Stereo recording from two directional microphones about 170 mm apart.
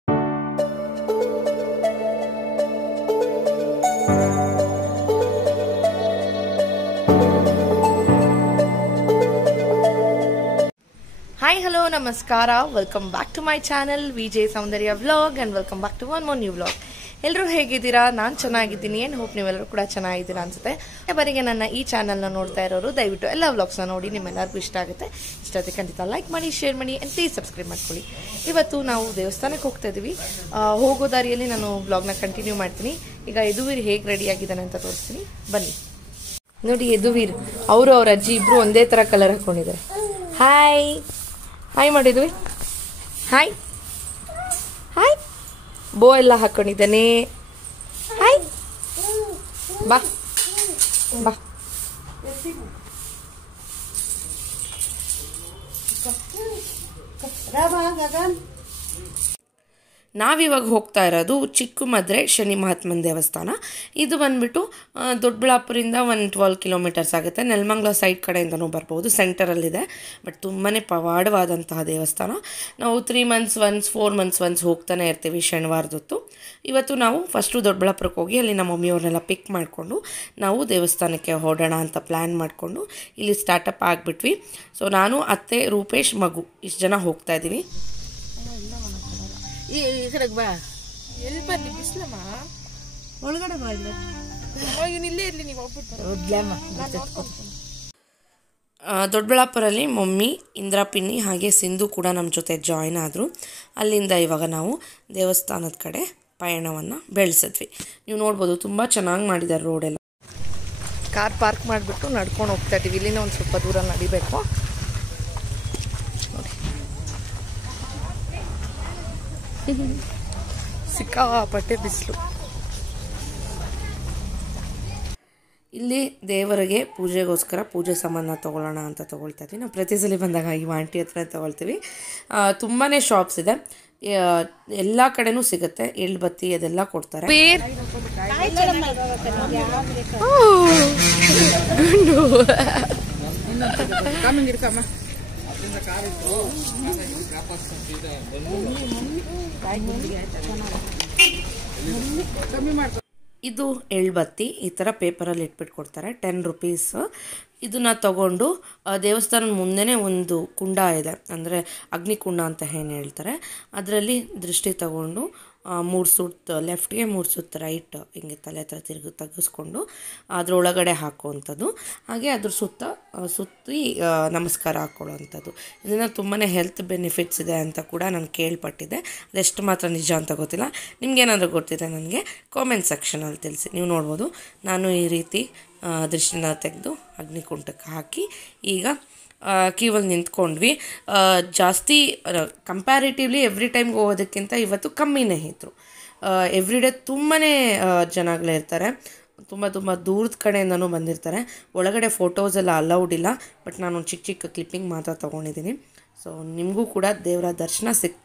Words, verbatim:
Hi, hello, namaskara. Welcome back to my channel V J Soundarya vlog and welcome back to one more new vlog. ಎಲ್ಲರೂ ಹೇಗಿದ್ದೀರಾ? ನಾನು ಚೆನ್ನಾಗಿದ್ದೀನಿ. ಏನು hope ನೀವೆಲ್ಲರೂ ಕೂಡ ಚೆನ್ನಾಗಿದ್ದೀರಾ ಅನ್ಸುತ್ತೆ. ಬರಿಗೆ ನನ್ನ ಈ ಚಾನೆಲ್ನ ನೋಡ್ತಾ ಇರೋರು ದಯವಿಟ್ಟು ಎಲ್ಲ ವ್ಲಾಗ್ಸ್ನ ನೋಡಿ ನಿಮ್ಮೆಲ್ಲರಿಗೂ ಇಷ್ಟ ಆಗುತ್ತೆ. ಇಷ್ಟ ಆದರೆ ಖಂಡಿತ ಲೈಕ್ ಮಾಡಿ, ಶೇರ್ ಮಾಡಿ ಆ್ಯಂಡ್ ಪ್ಲೀಸ್ ಸಬ್ಸ್ಕ್ರೈಬ್ ಮಾಡ್ಕೊಳ್ಳಿ. ಇವತ್ತು ನಾವು ದೇವಸ್ಥಾನಕ್ಕೆ ಹೋಗ್ತಾ ಇದ್ದೀವಿ. ಹೋಗೋ ದಾರಿಯಲ್ಲಿ ನಾನು ವ್ಲಾಗ್ನ ಕಂಟಿನ್ಯೂ ಮಾಡ್ತೀನಿ. ಈಗ ಯದುವೀರ್ ಹೇಗೆ ರೆಡಿ ಆಗಿದ್ದಾನೆ ಅಂತ ತೋರಿಸ್ತೀನಿ, ಬನ್ನಿ. ನೋಡಿ, ಯದುವೀರ್ ಅವರು ಅವ್ರ ಅಜ್ಜಿ ಇಬ್ರು ಒಂದೇ ಥರ ಕಲರ್ ಹಾಕೊಂಡಿದ್ದಾರೆ. ಹಾಯ್ ಹಾಯ್ ಮಾಡಿದ್ವಿ. ಹಾಯ್ ಹಾಯ್ ಬೋ ಎಲ್ಲ ಹಾಕೊಂಡಿದ್ದಾನೆ. ಹಾಯ್ ಬಾ ಬಾ. ನಾವಿವಾಗ ಹೋಗ್ತಾ ಇರೋದು ಚಿಕ್ಕಮದ್ರೆ ಶನಿ ಮಹಾತ್ಮನ ದೇವಸ್ಥಾನ. ಇದು ಬಂದ್ಬಿಟ್ಟು ದೊಡ್ಡಬಳ್ಳಾಪುರಿಂದ ಒಂದು ಟ್ವೆಲ್ ಕಿಲೋಮೀಟರ್ಸ್ ಆಗುತ್ತೆ. ನೆಲಮಂಗಲ ಸೈಡ್ ಕಡೆಯಿಂದನೂ ಬರ್ಬೋದು, ಸೆಂಟರಲ್ಲಿದೆ. ಬಟ್ ತುಂಬಾ ಪವಾಡವಾದಂತಹ ದೇವಸ್ಥಾನ. ನಾವು three months once four months once ಹೋಗ್ತಾನೆ ಇರ್ತೀವಿ ಶನಿವಾರದೊತ್ತು. ಇವತ್ತು ನಾವು ಫಸ್ಟು ದೊಡ್ಡಬಳ್ಳಾಪುರಕ್ಕೆ ಹೋಗಿ ಅಲ್ಲಿ ನಮ್ಮ ಮಮ್ಮಿಯವ್ರನ್ನೆಲ್ಲ ಪಿಕ್ ಮಾಡಿಕೊಂಡು ನಾವು ದೇವಸ್ಥಾನಕ್ಕೆ ಹೊರಡೋಣ ಅಂತ ಪ್ಲ್ಯಾನ್ ಮಾಡಿಕೊಂಡು ಇಲ್ಲಿ ಸ್ಟಾರ್ಟಪ್ ಆಗಿಬಿಟ್ವಿ. ಸೊ ನಾನು, ಅತ್ತೆ, ರೂಪೇಶ್, ಮಗು ಇಷ್ಟು ಜನ ಹೋಗ್ತಾ ಇದ್ದೀವಿ. ಈ ಕಡೆಗೆ ಬಾ. ಎಲ್ಲಿ ಬನ್ನಿ, ಬಿಸ್ಲಮ್ಮ ಒಳಗಡೆ ಬಾ. ಇಲ್ಲ ಇವನು ಇಲ್ಲೇ ಇರಲಿ, ನೀವು ಹೋಗ್ಬಿಟ್ಟು. ದೊಡ್ಡಬಳ್ಳಾಪುರಲ್ಲಿ ಮಮ್ಮಿ, ಇಂದ್ರಾ ಪಿನ್ನಿ ಹಾಗೆ ಸಿಂಧು ಕೂಡ ನಮ್ಮ ಜೊತೆ ಜಾಯ್ನ್ ಆದರು. ಅಲ್ಲಿಂದ ಇವಾಗ ನಾವು ದೇವಸ್ಥಾನದ ಕಡೆ ಪಯಣವನ್ನು ಬೆಳೆಸಿದ್ವಿ. ನೀವು ನೋಡ್ಬೋದು, ತುಂಬ ಚೆನ್ನಾಗಿ ಮಾಡಿದ್ದಾರೆ ರೋಡೆಲ್ಲ. ಕಾರ್ ಪಾರ್ಕ್ ಮಾಡಿಬಿಟ್ಟು ನಡ್ಕೊಂಡು ಹೋಗ್ತಾ ಇದ್ದೀವಿ. ಇಲ್ಲಿಂದ ಒಂದು ಸ್ವಲ್ಪ ದೂರ ನಡಿಬೇಕು. ಸಿಕ್ಕಾಪಟ್ಟೆ ಬಿಸಿಲು. ಇಲ್ಲಿ ದೇವರಿಗೆ ಪೂಜೆಗೋಸ್ಕರ ಪೂಜೆ ಸಾಮಾನ ತೊಗೊಳ್ಳೋಣ ಅಂತ ತೊಗೊಳ್ತಾ ಇದ್ವಿ. ನಾವು ಪ್ರತಿ ಸಲ ಬಂದಾಗ ಈ ಆಂಟಿ ಹತ್ರ ತೊಗೊಳ್ತೀವಿ. ತುಂಬಾ ಶಾಪ್ಸ್ ಇದೆ, ಎಲ್ಲ ಕಡೆನೂ ಸಿಗುತ್ತೆ. ಎಳ್ಳು ಬತ್ತಿ ಅದೆಲ್ಲ ಕೊಡ್ತಾರೆ. ಇದು ಎಳ್ಬತ್ತಿ ಈ ಥರ ಪೇಪರಲ್ಲಿ ಇಟ್ಬಿಟ್ಟು ಕೊಡ್ತಾರೆ, ಟೆನ್ ರುಪೀಸ್. ಇದನ್ನು ತಗೊಂಡು ದೇವಸ್ಥಾನದ ಮುಂದೆನೇ ಒಂದು ಕುಂಡ ಇದೆ, ಅಂದರೆ ಅಗ್ನಿಕುಂಡ ಅಂತ ಏನು ಹೇಳ್ತಾರೆ. ಅದರಲ್ಲಿ ದೃಷ್ಟಿ ತಗೊಂಡು ಮೂರು ಸುತ್ತು ಲೆಫ್ಟ್ಗೆ, ಮೂರು ಸುತ್ತು ರೈಟ್, ಹಿಂಗೆ ತಲೆ ಹತ್ರ ತಿರುಗಿ ತೆಗೆಸ್ಕೊಂಡು ಅದರೊಳಗಡೆ ಹಾಕುವಂಥದ್ದು. ಹಾಗೆ ಅದ್ರ ಸುತ್ತ ಸುತ್ತಿ ನಮಸ್ಕಾರ ಹಾಕ್ಕೊಳ್ಳೋವಂಥದ್ದು. ಇದನ್ನು ತುಂಬಾ ಹೆಲ್ತ್ ಬೆನಿಫಿಟ್ಸ್ ಇದೆ ಅಂತ ಕೂಡ ನಾನು ಕೇಳ್ಪಟ್ಟಿದ್ದೆ. ಅದೆಷ್ಟು ಮಾತ್ರ ನಿಜ ಅಂತ ಗೊತ್ತಿಲ್ಲ. ನಿಮಗೇನಾದರೂ ಗೊತ್ತಿದೆ ನನಗೆ ಕಾಮೆಂಟ್ ಸೆಕ್ಷನಲ್ಲಿ ತಿಳಿಸಿ. ನೀವು ನೋಡ್ಬೋದು, ನಾನು ಈ ರೀತಿ ದೃಷ್ಟಿನ ತೆಗೆದು ಅಗ್ನಿಕುಂಡಕ್ಕೆ ಹಾಕಿ ಈಗ ಕ್ಯೂವಲ್ಲಿ ನಿಂತ್ಕೊಂಡ್ವಿ. ಜಾಸ್ತಿ ಕಂಪ್ಯಾರಿಟಿವ್ಲಿ ಎವ್ರಿ ಟೈಮ್ಗೆ ಹೋಗೋದಕ್ಕಿಂತ ಇವತ್ತು ಕಮ್ಮಿನೇ ಇದ್ದರು. ಎವ್ರಿ ಡೇ ತುಂಬಾ ಜನಗಳೇ ಇರ್ತಾರೆ. ತುಂಬ ತುಂಬ ದೂರದ ಕಡೆಯಿಂದನೂ ಬಂದಿರ್ತಾರೆ. ಒಳಗಡೆ ಫೋಟೋಸೆಲ್ಲ ಅಲೌಡ್ ಇಲ್ಲ, ಬಟ್ ನಾನು ಚಿಕ್ಕ ಚಿಕ್ಕ ಕ್ಲಿಪ್ಪಿಂಗ್ ಮಾತ್ರ ತೊಗೊಂಡಿದ್ದೀನಿ. ಸೊ ನಿಮಗೂ ಕೂಡ ದೇವರ ದರ್ಶನ ಸಿಗ್ತದೆ.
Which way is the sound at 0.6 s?
Centre (ahead or behind).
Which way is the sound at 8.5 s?
Centre (ahead or behind).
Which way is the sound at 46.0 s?
30° right (ahead or behind).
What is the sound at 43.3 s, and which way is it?
Speech, 5° left (ahead or behind).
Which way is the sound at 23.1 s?
5° left (ahead or behind).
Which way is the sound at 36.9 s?
35° right (ahead or behind).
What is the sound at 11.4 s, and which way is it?
A woman's voice, 10° left (ahead or behind).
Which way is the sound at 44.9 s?
35° right (ahead or behind).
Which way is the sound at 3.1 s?
Centre (ahead or behind).